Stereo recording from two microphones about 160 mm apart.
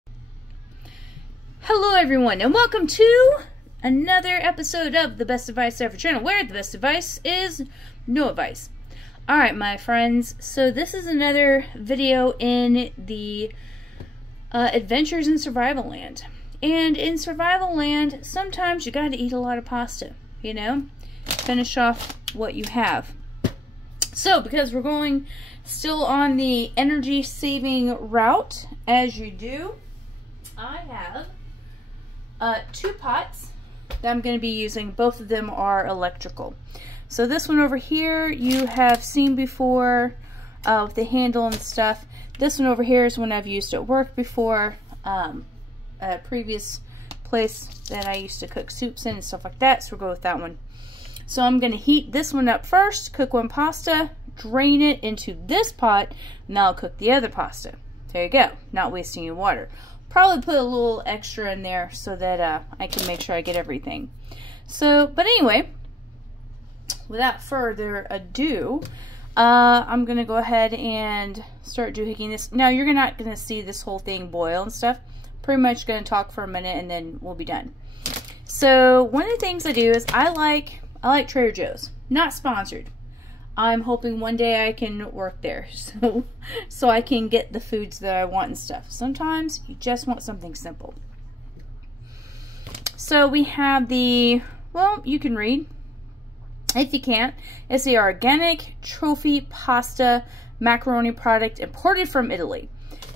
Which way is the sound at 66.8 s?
20° right (ahead or behind).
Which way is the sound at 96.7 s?
20° right (ahead or behind).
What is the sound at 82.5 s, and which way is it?
A woman's voice, 20° right (ahead or behind).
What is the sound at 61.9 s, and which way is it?
Speech, 20° right (ahead or behind).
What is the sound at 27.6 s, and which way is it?
A woman's voice, 20° right (ahead or behind).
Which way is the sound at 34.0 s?
20° right (ahead or behind).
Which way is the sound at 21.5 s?
5° right (ahead or behind).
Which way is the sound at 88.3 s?
35° right (ahead or behind).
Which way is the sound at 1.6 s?
Centre (ahead or behind).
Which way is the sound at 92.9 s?
20° right (ahead or behind).